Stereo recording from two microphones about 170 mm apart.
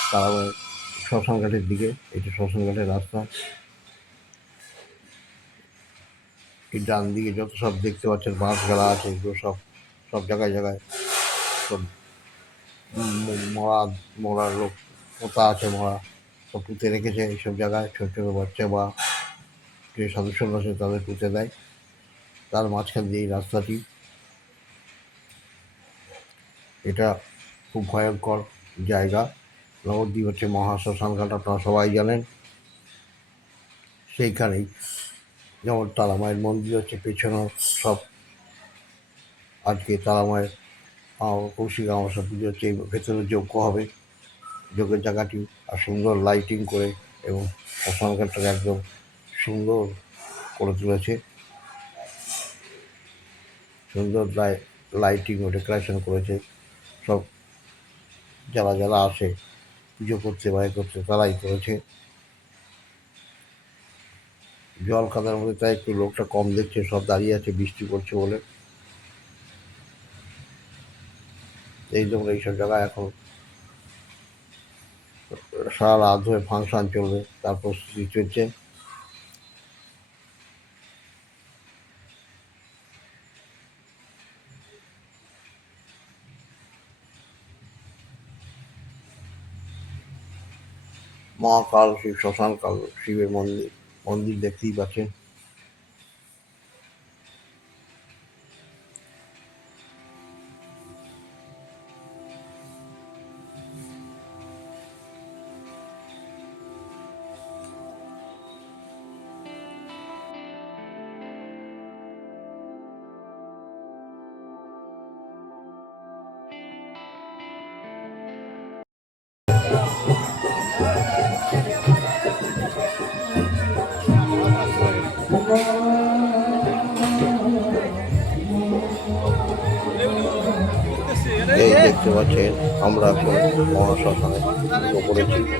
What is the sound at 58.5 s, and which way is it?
Speech, 10° left (ahead or behind).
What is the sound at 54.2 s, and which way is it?
Speech, 10° left (ahead or behind).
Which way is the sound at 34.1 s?
15° left (ahead or behind).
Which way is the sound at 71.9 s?
10° left (ahead or behind).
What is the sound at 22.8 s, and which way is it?
Speech, 5° left (ahead or behind).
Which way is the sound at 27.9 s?
20° left (ahead or behind).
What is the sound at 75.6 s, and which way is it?
Speech, 10° left (ahead or behind).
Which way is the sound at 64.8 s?
10° left (ahead or behind).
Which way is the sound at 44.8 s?
10° left (ahead or behind).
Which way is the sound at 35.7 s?
15° left (ahead or behind).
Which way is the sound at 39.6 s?
15° left (ahead or behind).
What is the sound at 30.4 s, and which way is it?
Speech, 10° left (ahead or behind).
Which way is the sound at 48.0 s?
10° left (ahead or behind).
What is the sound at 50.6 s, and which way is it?
Speech, 10° left (ahead or behind).